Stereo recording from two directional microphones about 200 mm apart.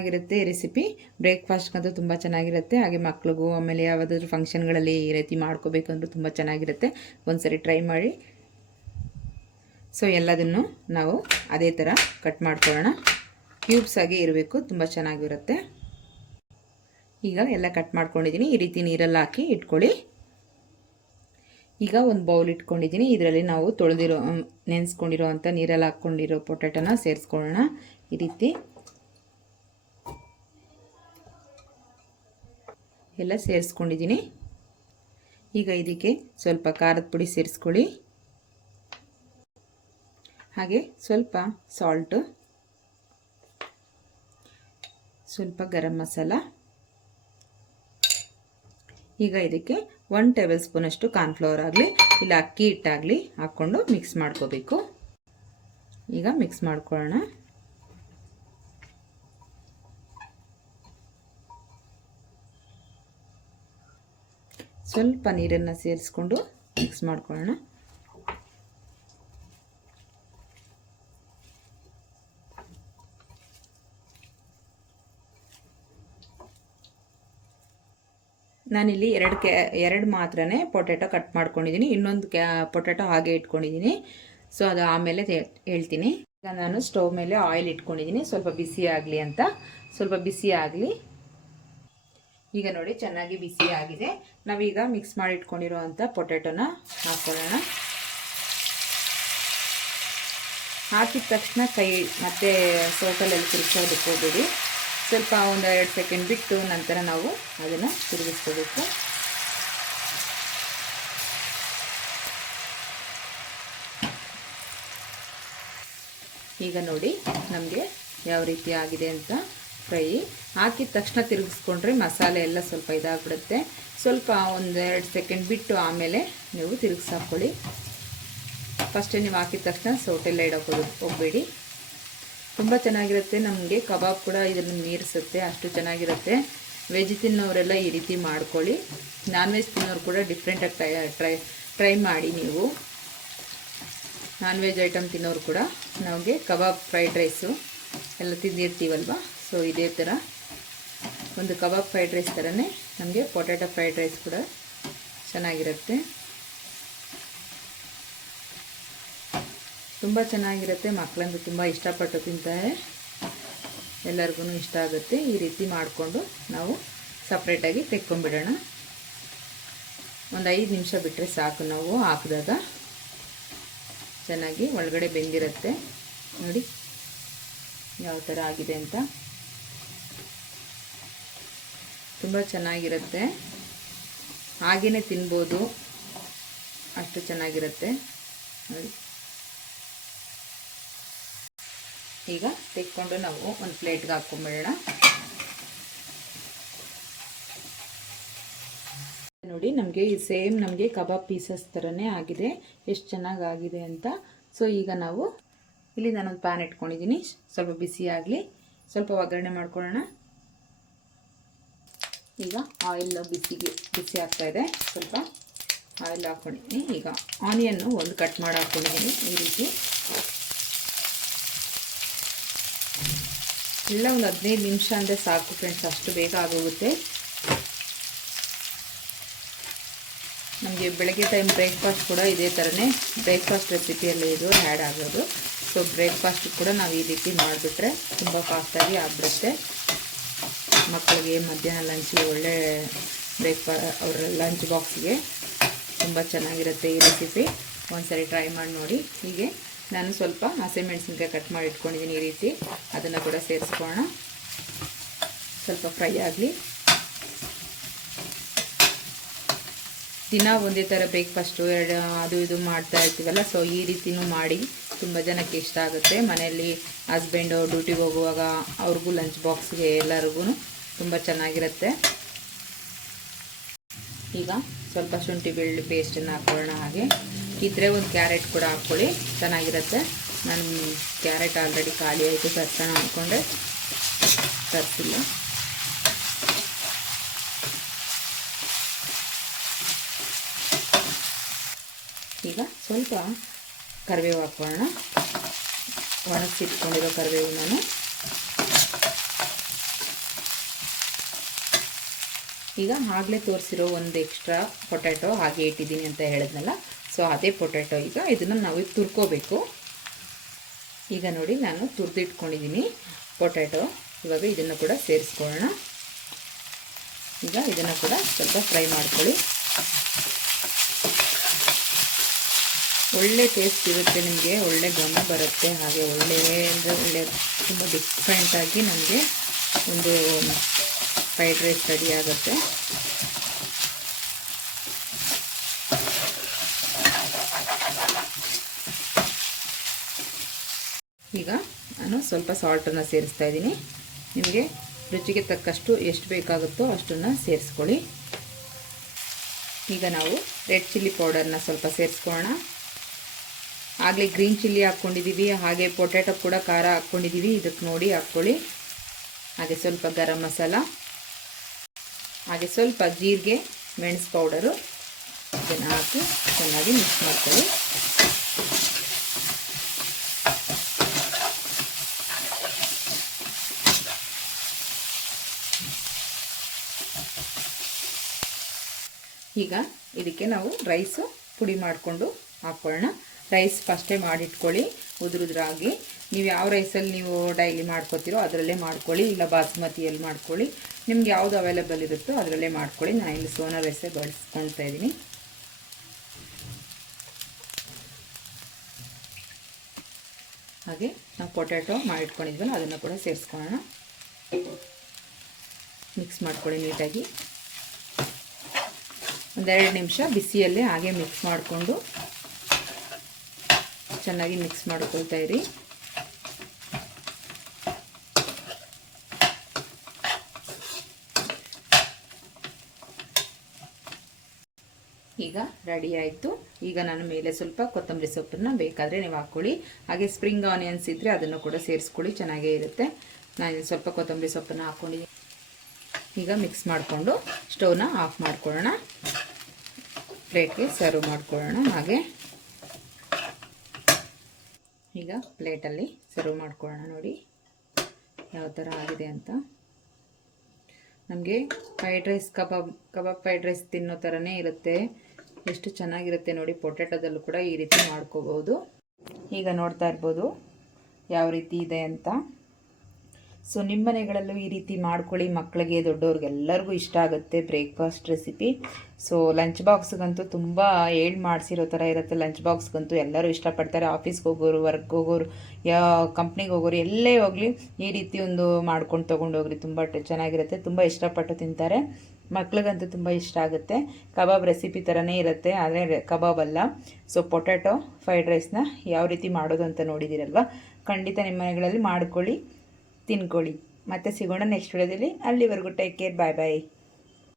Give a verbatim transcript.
ಚೆನ್ನಾಗಿರುತ್ತೆ ಈ ರೆಸಿಪಿ. ಬ್ರೇಕ್ಫಾಸ್ಟ್ಗಂತೂ ತುಂಬ ಚೆನ್ನಾಗಿರುತ್ತೆ. ಹಾಗೆ ಮಕ್ಳಿಗೂ ಆಮೇಲೆ ಯಾವುದಾದ್ರೂ ಫಂಕ್ಷನ್ಗಳಲ್ಲಿ ಈ ರೀತಿ ಮಾಡ್ಕೋಬೇಕಂದ್ರೂ ತುಂಬ ಚೆನ್ನಾಗಿರುತ್ತೆ. ಒಂದ್ಸರಿ ಟ್ರೈ ಮಾಡಿ. ಸೊ ಎಲ್ಲದನ್ನು ನಾವು ಅದೇ ಥರ ಕಟ್ ಮಾಡ್ಕೊಳ್ಳೋಣ. ಕ್ಯೂಬ್ಸ್ ಆಗಿ ಇರಬೇಕು, ತುಂಬ ಚೆನ್ನಾಗಿರುತ್ತೆ. ಈಗ ಎಲ್ಲ ಕಟ್ ಮಾಡ್ಕೊಂಡಿದ್ದೀನಿ. ಈ ರೀತಿ ನೀರಲ್ಲಿ ಹಾಕಿ ಇಟ್ಕೊಳ್ಳಿ. ಈಗ ಒಂದು ಬೌಲ್ ಇಟ್ಕೊಂಡಿದ್ದೀನಿ. ಇದರಲ್ಲಿ ನಾವು ತೊಳೆದಿರೋ ನೆನೆಸ್ಕೊಂಡಿರೋ ಅಂಥ ನೀರಲ್ಲಿ ಹಾಕ್ಕೊಂಡಿರೋ ಪೊಟ್ಯಾಟೋನ ಸೇರಿಸ್ಕೊಳ್ಳೋಣ. ಈ ರೀತಿ ಎಲ್ಲ ಸೇರಿಸ್ಕೊಂಡಿದ್ದೀನಿ. ಈಗ ಇದಕ್ಕೆ ಸ್ವಲ್ಪ ಖಾರದ ಪುಡಿ ಸೇರಿಸ್ಕೊಳ್ಳಿ. ಹಾಗೆ ಸ್ವಲ್ಪ ಸಾಲ್ಟು, ಸ್ವಲ್ಪ ಗರಂ ಮಸಾಲ. ಈಗ ಇದಕ್ಕೆ ಒನ್ ಟೇಬಲ್ ಸ್ಪೂನಷ್ಟು ಕಾರ್ನ್ಫ್ಲವರ್ ಆಗಲಿ ಇಲ್ಲ ಅಕ್ಕಿ ಹಿಟ್ಟಾಗಲಿ ಹಾಕ್ಕೊಂಡು ಮಿಕ್ಸ್ ಮಾಡ್ಕೋಬೇಕು. ಈಗ ಮಿಕ್ಸ್ ಮಾಡ್ಕೊಳ್ಳೋಣ. ಸ್ವಲ್ಪ ನೀರನ್ನು ಸೇರಿಸ್ಕೊಂಡು ಮಿಕ್ಸ್ ಮಾಡ್ಕೊಳ್ಳೋಣ. ನಾನಿಲ್ಲಿ ಎರಡು ಕ್ಯಾ ಎರಡು ಮಾತ್ರನೇ ಪೊಟ್ಯಾಟೊ ಕಟ್ ಮಾಡ್ಕೊಂಡಿದ್ದೀನಿ. ಇನ್ನೊಂದು ಕ್ಯಾ ಪೊಟ್ಯಾಟೊ ಹಾಗೆ ಇಟ್ಕೊಂಡಿದ್ದೀನಿ. ಸೊ ಅದು ಆಮೇಲೆ ಹೇಳ್ತೀನಿ. ಈಗ ನಾನು ಸ್ಟವ್ ಮೇಲೆ ಆಯಿಲ್ ಇಟ್ಕೊಂಡಿದ್ದೀನಿ, ಸ್ವಲ್ಪ ಬಿಸಿ ಆಗಲಿ ಅಂತ. ಸ್ವಲ್ಪ ಬಿಸಿ ಆಗಲಿ. ಈಗ ನೋಡಿ ಚೆನ್ನಾಗಿ ಬಿಸಿ ಆಗಿದೆ. ನಾವೀಗ ಮಿಕ್ಸ್ ಮಾಡಿ ಇಟ್ಕೊಂಡಿರೋ ಅಂಥ ಪೊಟ್ಯಾಟೊನ ಹಾಕ್ಕೊಳ್ಳೋಣ. ಹಾಕಿದ ತಕ್ಷಣ ಕೈ ಮತ್ತು ಸೌಟಲ್ಲಿ ತಿರುಗಿಸೋದಕ್ಕೆ ಹೋಗಬೇಡಿ. ಸ್ವಲ್ಪ ಒಂದು ಎರಡು ಸೆಕೆಂಡ್ ಬಿಟ್ಟು ನಂತರ ನಾವು ಅದನ್ನು ತಿರುಗಿಸ್ಕೋಬೇಕು. ಈಗ ನೋಡಿ ನಮಗೆ ಯಾವ ರೀತಿ ಆಗಿದೆ ಅಂತ. ಫ್ರೈ ಹಾಕಿದ ತಕ್ಷಣ ತಿರುಗಿಸ್ಕೊಂಡ್ರೆ ಮಸಾಲೆ ಎಲ್ಲ ಸ್ವಲ್ಪ ಇದಾಗ್ಬಿಡುತ್ತೆ. ಸ್ವಲ್ಪ ಒಂದು ಎರಡು ಸೆಕೆಂಡ್ ಬಿಟ್ಟು ಆಮೇಲೆ ನೀವು ತಿರುಗಿಸಾಕೊಳ್ಳಿ. ಫಸ್ಟೇ ನೀವು ಹಾಕಿದ ತಕ್ಷಣ ಸೌಟೆಲ್ಲ ಇಡೋಕೆ ಹೋಗಬೇಡಿ. ತುಂಬ ಚೆನ್ನಾಗಿರುತ್ತೆ. ನಮಗೆ ಕಬಾಬ್ ಕೂಡ ಇದನ್ನು ಮೀರಿಸುತ್ತೆ, ಅಷ್ಟು ಚೆನ್ನಾಗಿರುತ್ತೆ. ವೆಜ್ ತಿನ್ನೋರೆಲ್ಲ ಈ ರೀತಿ ಮಾಡ್ಕೊಳ್ಳಿ. ನಾನ್ ವೆಜ್ ತಿನ್ನೋರು ಕೂಡ ಡಿಫ್ರೆಂಟಾಗಿ ಟ್ರೈ ಟ್ರೈ ಟ್ರೈ ಮಾಡಿ. ನೀವು ನಾನ್ ವೆಜ್ ಐಟಮ್ ತಿನ್ನೋರು ಕೂಡ ನಮಗೆ ಕಬಾಬ್ ಫ್ರೈಡ್ ರೈಸು ಎಲ್ಲ ತಿಂದಿರ್ತೀವಲ್ವ. ಸೊ ಇದೇ ಥರ ಒಂದು ಕಬಾಬ್ ಫ್ರೈಡ್ ರೈಸ್ ಥರನೇ ನಮಗೆ ಪೊಟ್ಯಾಟೊ ಫ್ರೈಡ್ ರೈಸ್ ಕೂಡ ಚೆನ್ನಾಗಿರುತ್ತೆ. ತುಂಬ ಚೆನ್ನಾಗಿರುತ್ತೆ. ಮಕ್ಕಳಂದು ತುಂಬ ಇಷ್ಟಪಟ್ಟು ತಿಂತಾರೆ, ಎಲ್ಲರಿಗೂ ಇಷ್ಟ ಆಗುತ್ತೆ. ಈ ರೀತಿ ಮಾಡಿಕೊಂಡು ನಾವು ಸಪ್ರೇಟಾಗಿ ತೆಕ್ಕೊಂಬಿಡೋಣ. ಒಂದು ಐದು ನಿಮಿಷ ಬಿಟ್ಟರೆ ಸಾಕು. ನಾವು ಹಾಕಿದಾಗ ಚೆನ್ನಾಗಿ ಒಳಗಡೆ ಬೆಂದಿರುತ್ತೆ. ನೋಡಿ ಯಾವ ಥರ ಆಗಿದೆ ಅಂತ. ತುಂಬ ಚೆನ್ನಾಗಿರುತ್ತೆ. ಹಾಗೇ ತಿನ್ಬೋದು, ಅಷ್ಟು ಚೆನ್ನಾಗಿರುತ್ತೆ. ನೋಡಿ ಈಗ ತೆಕ್ಕೊಂಡು ನಾವು ಒಂದು ಪ್ಲೇಟ್ಗೆ ಹಾಕ್ಕೊಂಬಿಡೋಣ. ನೋಡಿ ನಮಗೆ ಈ ಸೇಮ್ ನಮಗೆ ಕಬಾಬ್ ಪೀಸಸ್ ಥರನೇ ಆಗಿದೆ. ಎಷ್ಟು ಚೆನ್ನಾಗಿ ಆಗಿದೆ ಅಂತ. ಸೊ ಈಗ ನಾವು ಇಲ್ಲಿ ನಾನೊಂದು ಪ್ಯಾನ್ ಇಟ್ಕೊಂಡಿದ್ದೀನಿ. ಸ್ವಲ್ಪ ಬಿಸಿ ಆಗಲಿ. ಸ್ವಲ್ಪ ಒಗ್ಗರಣೆ ಮಾಡ್ಕೊಳ್ಳೋಣ. ಈಗ ಆಯಿಲ್ ಬಿಸಿಗೆ ಬಿಸಿ ಆಗ್ತಾಯಿದೆ. ಸ್ವಲ್ಪ ಆಯಿಲ್ ಹಾಕ್ಕೊಂಡಿದ್ದೀನಿ. ಈಗ ಆನಿಯನ್ನು ಒಂದು ಕಟ್ ಮಾಡಿ ಹಾಕ್ಕೊಂಡಿದ್ದೀನಿ. ಈ ರೀತಿ ಇಲ್ಲ ಒಂದು ಹದಿನೈದು ನಿಮಿಷ ಅಂದರೆ ಸಾಕು ಫ್ರೆಂಡ್ಸ್, ಅಷ್ಟು ಬೇಗ ಆಗೋಗುತ್ತೆ. ನಮಗೆ ಬೆಳಗ್ಗೆ ಟೈಮ್ ಬ್ರೇಕ್ಫಾಸ್ಟ್ ಕೂಡ ಇದೇ ಥರನೇ ಬ್ರೇಕ್ಫಾಸ್ಟ್ ರೆಸಿಪಿಯಲ್ಲಿ ಇದು ಆ್ಯಡ್ ಆಗೋದು. ಸೊ ಬ್ರೇಕ್ಫಾಸ್ಟ್ ಕೂಡ ನಾವು ಈ ರೀತಿ ಮಾಡಿಬಿಟ್ರೆ ತುಂಬ ಫಾಸ್ಟಾಗಿ ಆಗಿಬಿಡುತ್ತೆ. ಮಕ್ಕಳಿಗೆ ಮಧ್ಯಾಹ್ನ ಲಂಚ್ಗೆ ಒಳ್ಳೆ ಬ್ರೇಕ್ಫಾ ಅವರ ಲಂಚ್ ಬಾಕ್ಸ್ಗೆ ತುಂಬ ಚೆನ್ನಾಗಿರುತ್ತೆ ಈ ರೆಸಿಪಿ. ಒಂದ್ಸರಿ ಟ್ರೈ ಮಾಡಿ ನೋಡಿ. ಹೀಗೆ ನಾನು ಸ್ವಲ್ಪ ಹಸಿಮೆಣಸಿನ್ಕಾಯಿ ಕಟ್ ಮಾಡಿ ಇಟ್ಕೊಂಡಿದ್ದೀನಿ. ಈ ರೀತಿ ಅದನ್ನು ಕೂಡ ಸೇರಿಸ್ಕೊಳ್ಳೋಣ. ಸ್ವಲ್ಪ ಫ್ರೈ ಆಗಲಿ. ದಿನ ಒಂದೇ ಥರ ಬ್ರೇಕ್ಫಾಸ್ಟು ಎರಡು ಅದು ಇದು ಮಾಡ್ತಾ ಇರ್ತೀವಲ್ಲ, ಸೊ ಈ ರೀತಿನೂ ಮಾಡಿ ತುಂಬ ಜನಕ್ಕೆ ಇಷ್ಟ ಆಗುತ್ತೆ. ಮನೆಯಲ್ಲಿ ಹಸ್ಬೆಂಡು ಡ್ಯೂಟಿಗೆ ಹೋಗುವಾಗ ಅವ್ರಿಗೂ ಲಂಚ್ ಬಾಕ್ಸ್ಗೆ ಎಲ್ಲರಿಗೂ ತುಂಬ ಚೆನ್ನಾಗಿರುತ್ತೆ. ಈಗ ಸ್ವಲ್ಪ ಶುಂಠಿ ಬೆಳ್ಳುಳ್ಳಿ ಪೇಸ್ಟನ್ನು ಹಾಕೊಳ್ಳೋಣ. ಹಾಗೆ ಇದ್ರೆ ಒಂದು ಕ್ಯಾರೆಟ್ ಕೂಡ ಹಾಕ್ಕೊಳ್ಳಿ, ಚೆನ್ನಾಗಿರುತ್ತೆ. ನಾನು ಕ್ಯಾರೆಟ್ ಆಲ್ರೆಡಿ ಖಾಲಿ ಆಯಿತು, ತರ್ಸೋಣ ಅಂದ್ಕೊಂಡೆ, ತರಿಸಿಲ್ಲ. ಈಗ ಸ್ವಲ್ಪ ಕರಿಬೇವು ಹಾಕೋಣ. ಒಣಗಿಸಿಟ್ಕೊಂಡಿರೋ ಕರಿಬೇವು ನಾನು ಈಗ ಆಗಲೇ ತೋರಿಸಿರೋ ಒಂದು ಎಕ್ಸ್ಟ್ರಾ ಪೊಟ್ಯಾಟೊ ಹಾಗೆ ಇಟ್ಟಿದ್ದೀನಿ ಅಂತ ಹೇಳಿದ್ನಲ್ಲ, ಸೊ ಅದೇ ಪೊಟ್ಯಾಟೊ ಈಗ ಇದನ್ನು ನಾವು ತುರ್ಕೋಬೇಕು. ಈಗ ನೋಡಿ ನಾನು ತುರಿದಿಟ್ಕೊಂಡಿದ್ದೀನಿ ಪೊಟ್ಯಾಟೊ. ಇವಾಗ ಇದನ್ನು ಕೂಡ ಸೇರಿಸ್ಕೊಳ್ಳೋಣ. ಈಗ ಇದನ್ನು ಕೂಡ ಸ್ವಲ್ಪ ಫ್ರೈ ಮಾಡ್ಕೊಳ್ಳಿ. ಒಳ್ಳೆ ಟೇಸ್ಟ್ ಇರುತ್ತೆ, ನಿಮಗೆ ಒಳ್ಳೆ ಘಮ ಬರುತ್ತೆ. ಹಾಗೆ ಒಳ್ಳೆ ಅಂದರೆ ಒಳ್ಳೆ ತುಂಬ ಡಿಫ್ರೆಂಟಾಗಿ ನಮಗೆ ಒಂದು ಫ್ರೈಡ್ ರೈಸ್ ರೆಡಿ ಆಗುತ್ತೆ. ಈಗ ನಾನು ಸ್ವಲ್ಪ ಸಾಲ್ಟನ್ನು ಸೇರಿಸ್ತಾ ಇದ್ದೀನಿ. ನಿಮಗೆ ರುಚಿಗೆ ತಕ್ಕಷ್ಟು ಎಷ್ಟು ಬೇಕಾಗುತ್ತೋ ಅಷ್ಟನ್ನು ಸೇರಿಸ್ಕೊಳ್ಳಿ. ಈಗ ನಾವು ರೆಡ್ ಚಿಲ್ಲಿ ಪೌಡರ್ನ ಸ್ವಲ್ಪ ಸೇರಿಸ್ಕೊಳ್ಳೋಣ. ಆಗಲೇ ಗ್ರೀನ್ ಚಿಲ್ಲಿ ಹಾಕ್ಕೊಂಡಿದ್ದೀವಿ, ಹಾಗೆ ಪೊಟ್ಯಾಟೊ ಕೂಡ ಖಾರ ಹಾಕ್ಕೊಂಡಿದ್ದೀವಿ, ಇದಕ್ಕೆ ನೋಡಿ ಹಾಕ್ಕೊಳ್ಳಿ. ಹಾಗೆ ಸ್ವಲ್ಪ ಗರಂ ಮಸಾಲ, ಹಾಗೆ ಸ್ವಲ್ಪ ಜೀರಿಗೆ ಮೆಣಸು ಪೌಡರು, ಇದನ್ನು ಹಾಕಿ ಚೆನ್ನಾಗಿ ಮಿಕ್ಸ್ ಮಾಡ್ಕೊಳ್ಳಿ. ಈಗ ಇದಕ್ಕೆ ನಾವು ರೈಸು ಪುಡಿ ಮಾಡಿಕೊಂಡು ಹಾಕ್ಕೊಳ್ಳೋಣ. ರೈಸ್ ಫಸ್ಟೇ ಮಾಡಿಟ್ಕೊಳ್ಳಿ ಉದುರುದ್ರಾಗಿ. ನೀವು ಯಾವ ರೈಸಲ್ಲಿ ನೀವು ಡೈಲಿ ಮಾಡ್ಕೊತೀರೋ ಅದರಲ್ಲೇ ಮಾಡ್ಕೊಳ್ಳಿ, ಇಲ್ಲ ಬಾಸ್ಮತಿಯಲ್ಲಿ ಮಾಡ್ಕೊಳ್ಳಿ. ನಿಮ್ಗೆ ಯಾವುದು ಅವೈಲೇಬಲ್ ಇರುತ್ತೋ ಅದರಲ್ಲೇ ಮಾಡ್ಕೊಳ್ಳಿ. ನಾನು ಇಲ್ಲಿ ಸೋನಾ ರೈಸೇ ಬಳಸ್ಕೊಳ್ತಾ ಇದ್ದೀನಿ. ಹಾಗೆ ನಾವು ಪೊಟ್ಯಾಟೊ ಮಾಡಿಟ್ಕೊಂಡಿದ್ವಲ್ಲ ಅದನ್ನು ಕೂಡ ಸೇರಿಸ್ಕೊಳ್ಳೋಣ. ಮಿಕ್ಸ್ ಮಾಡ್ಕೊಳ್ಳಿ ನೀಟಾಗಿ. ಒಂದೆರಡು ನಿಮಿಷ ಬಿಸಿಯಲ್ಲೇ ಹಾಗೆ ಮಿಕ್ಸ್ ಮಾಡಿಕೊಂಡು ಚೆನ್ನಾಗಿ ಮಿಕ್ಸ್ ಮಾಡ್ಕೊಳ್ತಾ ಇರಿ. ಈಗ ರೆಡಿ ಆಯಿತು. ಈಗ ನಾನು ಮೇಲೆ ಸ್ವಲ್ಪ ಕೊತ್ತಂಬರಿ ಸೊಪ್ಪನ್ನು ಬೇಕಾದರೆ ನೀವು ಹಾಕ್ಕೊಳ್ಳಿ. ಹಾಗೆ ಸ್ಪ್ರಿಂಗ್ ಆನಿಯನ್ಸ್ ಇದ್ದರೆ ಅದನ್ನು ಕೂಡ ಸೇರಿಸ್ಕೊಳ್ಳಿ, ಚೆನ್ನಾಗೇ ಇರುತ್ತೆ. ನಾನು ಸ್ವಲ್ಪ ಕೊತ್ತಂಬರಿ ಸೊಪ್ಪನ್ನು ಹಾಕ್ಕೊಂಡಿದ್ದೀನಿ. ಈಗ ಮಿಕ್ಸ್ ಮಾಡಿಕೊಂಡು ಸ್ಟವ್ನ ಆಫ್ ಮಾಡ್ಕೊಳ್ಳೋಣ. ಪ್ಲೇಟ್ಗೆ ಸರ್ವ್ ಮಾಡ್ಕೊಳ್ಳೋಣ. ಹಾಗೆ ಈಗ ಪ್ಲೇಟಲ್ಲಿ ಸರ್ವ್ ಮಾಡ್ಕೊಳ್ಳೋಣ. ನೋಡಿ ಯಾವ ಥರ ಆಗಿದೆ ಅಂತ. ನಮಗೆ ಫ್ರೈಡ್ ರೈಸ್ ಕಬಾಬ್ ಕಬಾಬ್ ಫ್ರೈಡ್ ರೈಸ್ ತಿನ್ನೋ ಥರನೇ ಇರುತ್ತೆ. ಎಷ್ಟು ಚೆನ್ನಾಗಿರುತ್ತೆ ನೋಡಿ. ಪೊಟ್ಯಾಟೊದಲ್ಲೂ ಕೂಡ ಈ ರೀತಿ ಮಾಡ್ಕೋಬೋದು. ಈಗ ನೋಡ್ತಾ ಇರ್ಬೋದು ಯಾವ ರೀತಿ ಇದೆ ಅಂತ. ಸೊ ನಿಮ್ಮ ಮನೆಗಳಲ್ಲೂ ಈ ರೀತಿ ಮಾಡ್ಕೊಳ್ಳಿ. ಮಕ್ಕಳಿಗೆ ದೊಡ್ಡವ್ರಿಗೆ ಎಲ್ಲರಿಗೂ ಇಷ್ಟ ಆಗುತ್ತೆ ಬ್ರೇಕ್ಫಾಸ್ಟ್ ರೆಸಿಪಿ. ಸೊ ಲಂಚ್ ಬಾಕ್ಸ್ಗಂತೂ ತುಂಬ ಏಳು ಮಾಡಿಸಿರೋ ಥರ ಇರುತ್ತೆ. ಲಂಚ್ ಬಾಕ್ಸ್ಗಂತೂ ಎಲ್ಲರೂ ಇಷ್ಟಪಡ್ತಾರೆ. ಆಫೀಸ್ಗೆ ಹೋಗೋರು, ವರ್ಕ್ ಹೋಗೋರು, ಯಾವ ಕಂಪ್ನಿಗೆ ಹೋಗೋರು, ಎಲ್ಲೇ ಹೋಗಲಿ ಈ ರೀತಿ ಒಂದು ಮಾಡ್ಕೊಂಡು ತೊಗೊಂಡೋಗ್ರಿ. ತುಂಬ ಚೆನ್ನಾಗಿರುತ್ತೆ, ತುಂಬ ಇಷ್ಟಪಟ್ಟು ತಿಂತಾರೆ. ಮಕ್ಳಿಗಂತೂ ತುಂಬ ಇಷ್ಟ ಆಗುತ್ತೆ. ಕಬಾಬ್ ರೆಸಿಪಿ ಥರನೇ ಇರುತ್ತೆ, ಆದರೆ ಕಬಾಬ್ ಅಲ್ಲ. ಸೊ ಪೊಟ್ಯಾಟೊ ಫ್ರೈಡ್ ರೈಸ್ನ ಯಾವ ರೀತಿ ಮಾಡೋದು ಅಂತ ನೋಡಿದ್ದೀರಲ್ವ. ಖಂಡಿತ ನಿಮ್ಮ ಮನೆಗಳಲ್ಲಿ ಮಾಡ್ಕೊಳ್ಳಿ, ತಿನ್ಕೊಳ್ಳಿ. ಮತ್ತೆ ಸಿಗೋಣ ನೆಕ್ಸ್ಟ್ ವಿಡಿಯೋದಲ್ಲಿ. ಅಲ್ಲಿವರೆಗೂ ಟೇಕ್ ಕೇರ್, ಬಾಯ್ ಬಾಯ್.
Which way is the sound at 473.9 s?
5° right (ahead or behind).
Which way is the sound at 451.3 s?
50° right (ahead or behind).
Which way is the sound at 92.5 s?
50° right (ahead or behind).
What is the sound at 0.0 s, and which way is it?
Speech, 55° right (ahead or behind).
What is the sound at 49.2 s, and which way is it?
Speech, 55° right (ahead or behind).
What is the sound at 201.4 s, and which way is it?
Speech, 25° right (ahead or behind).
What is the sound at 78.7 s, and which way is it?
A woman's voice, 55° right (ahead or behind).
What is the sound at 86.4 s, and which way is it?
A woman's voice, 20° right (ahead or behind).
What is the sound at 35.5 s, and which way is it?
Speech, 55° right (ahead or behind).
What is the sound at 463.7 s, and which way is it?
A woman's voice, 10° right (ahead or behind).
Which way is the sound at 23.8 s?
40° right (ahead or behind).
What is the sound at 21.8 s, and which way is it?
Speech, 55° right (ahead or behind).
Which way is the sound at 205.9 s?
5° right (ahead or behind).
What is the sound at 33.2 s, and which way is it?
Speech, 50° right (ahead or behind).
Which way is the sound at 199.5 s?
30° right (ahead or behind).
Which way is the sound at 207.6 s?
40° right (ahead or behind).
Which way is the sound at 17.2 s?
55° right (ahead or behind).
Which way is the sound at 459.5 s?
5° right (ahead or behind).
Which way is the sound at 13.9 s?
60° right (ahead or behind).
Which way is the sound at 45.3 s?
55° right (ahead or behind).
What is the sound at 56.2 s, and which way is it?
Speech, 55° right (ahead or behind).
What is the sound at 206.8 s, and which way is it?
Speech, 25° right (ahead or behind).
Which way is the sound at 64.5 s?
50° right (ahead or behind).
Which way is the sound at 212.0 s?
5° right (ahead or behind).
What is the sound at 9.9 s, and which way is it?
Speech, 55° right (ahead or behind).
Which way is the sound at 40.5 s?
60° right (ahead or behind).